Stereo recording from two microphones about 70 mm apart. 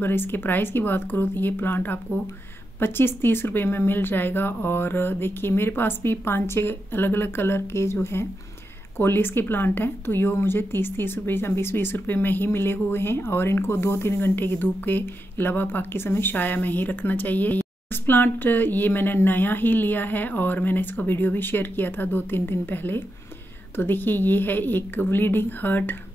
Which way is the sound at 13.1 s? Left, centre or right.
Left.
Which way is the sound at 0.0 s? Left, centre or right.
Left.